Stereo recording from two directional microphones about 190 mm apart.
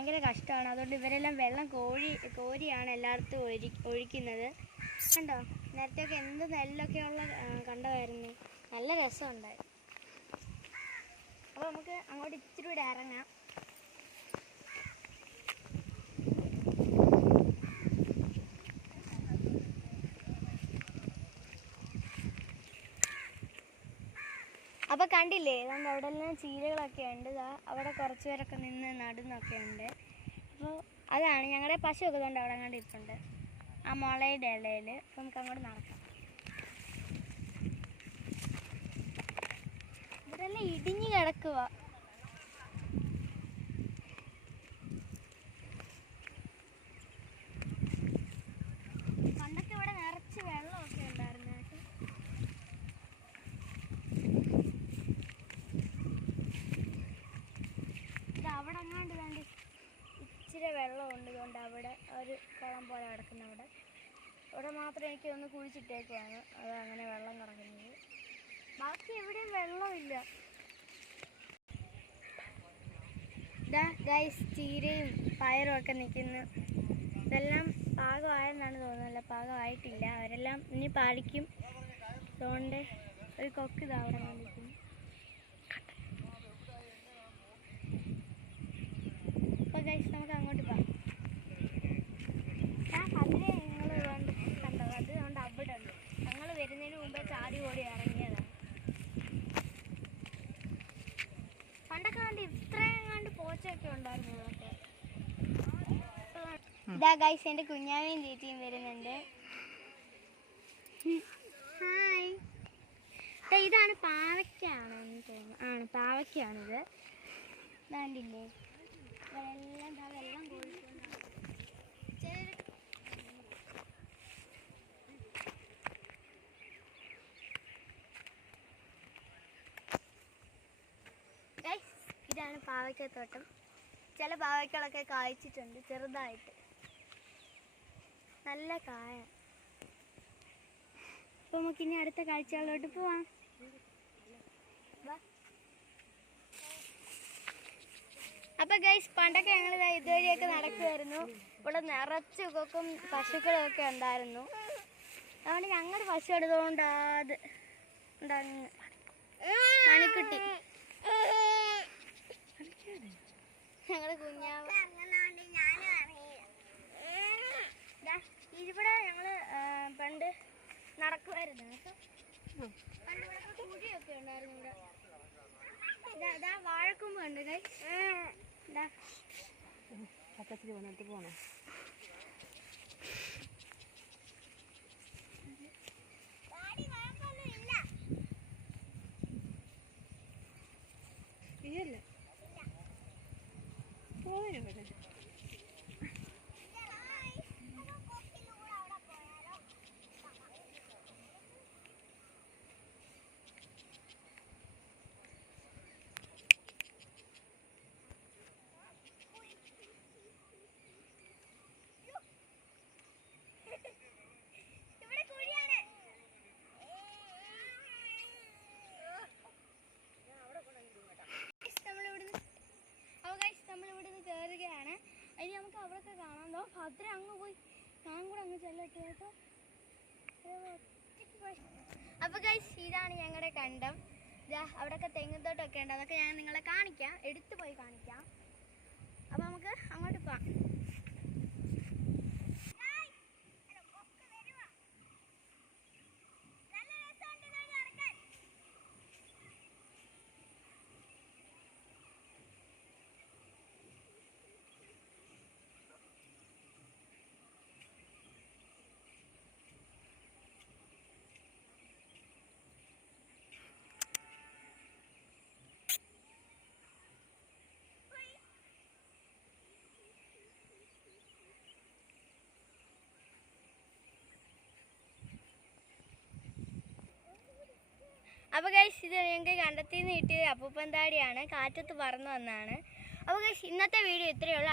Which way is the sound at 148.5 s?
75° left (ahead or behind).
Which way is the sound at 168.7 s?
50° left (ahead or behind).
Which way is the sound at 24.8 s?
35° left (ahead or behind).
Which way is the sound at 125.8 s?
15° right (ahead or behind).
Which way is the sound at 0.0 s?
65° right (ahead or behind).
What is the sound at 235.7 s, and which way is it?
A woman's voice, 50° left (ahead or behind).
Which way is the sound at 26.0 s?
10° left (ahead or behind).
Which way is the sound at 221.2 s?
Centre (ahead or behind).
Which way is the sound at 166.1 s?
40° left (ahead or behind).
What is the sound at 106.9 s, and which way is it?
Speech, 30° left (ahead or behind).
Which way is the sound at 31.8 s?
35° left (ahead or behind).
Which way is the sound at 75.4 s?
60° left (ahead or behind).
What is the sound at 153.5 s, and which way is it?
Speech, 25° left (ahead or behind).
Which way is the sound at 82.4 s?
75° left (ahead or behind).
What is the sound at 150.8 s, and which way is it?
Speech, 15° left (ahead or behind).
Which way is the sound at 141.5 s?
35° left (ahead or behind).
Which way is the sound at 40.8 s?
5° left (ahead or behind).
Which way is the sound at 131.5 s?
Centre (ahead or behind).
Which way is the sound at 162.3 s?
50° right (ahead or behind).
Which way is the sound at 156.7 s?
50° left (ahead or behind).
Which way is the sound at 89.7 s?
65° left (ahead or behind).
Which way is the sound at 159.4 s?
25° right (ahead or behind).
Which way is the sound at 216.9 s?
15° right (ahead or behind).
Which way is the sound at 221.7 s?
10° right (ahead or behind).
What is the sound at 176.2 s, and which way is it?
Speech, 25° right (ahead or behind).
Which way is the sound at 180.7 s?
25° right (ahead or behind).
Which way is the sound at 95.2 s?
15° right (ahead or behind).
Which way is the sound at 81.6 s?
45° right (ahead or behind).